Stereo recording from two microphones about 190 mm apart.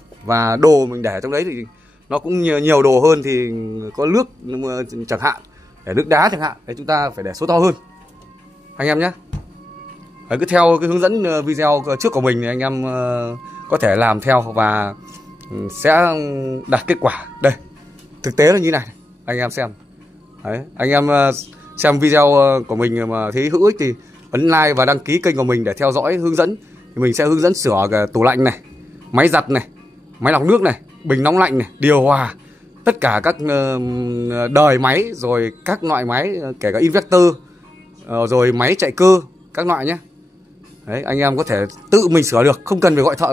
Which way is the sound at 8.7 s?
10° right (ahead or behind).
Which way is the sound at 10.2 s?
5° right (ahead or behind).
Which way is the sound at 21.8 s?
10° right (ahead or behind).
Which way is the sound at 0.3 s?
15° right (ahead or behind).